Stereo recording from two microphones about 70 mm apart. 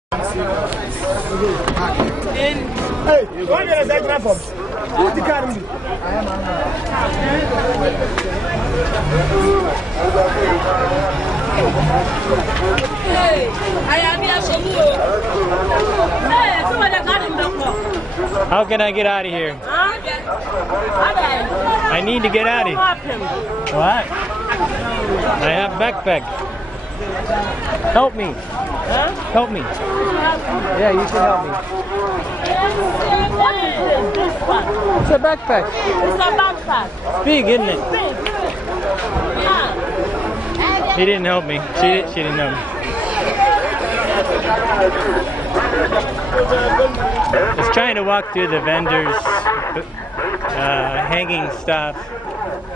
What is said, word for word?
Hey, one minute, I grab up. Put the car in me. Hey, I am here. Hey, someone that got him down. How can I get out of here? Huh? I need to get out of here. What? I have backpack. Help me. Huh? Help me. Yeah, you should help me. What is this? This one? It's a backpack. It's a backpack. It's big, isn't it? It's big. Yeah. She didn't help me. She, did, she didn't help me. I was trying to walk through the vendors uh, hanging stuff.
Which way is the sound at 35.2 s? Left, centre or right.
Centre.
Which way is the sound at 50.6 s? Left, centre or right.
Left.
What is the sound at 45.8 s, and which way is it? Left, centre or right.
Speech, centre.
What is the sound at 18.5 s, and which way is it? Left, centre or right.
A man's voice, centre.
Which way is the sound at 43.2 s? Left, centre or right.
Right.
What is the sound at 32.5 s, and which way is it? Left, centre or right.
Speech, left.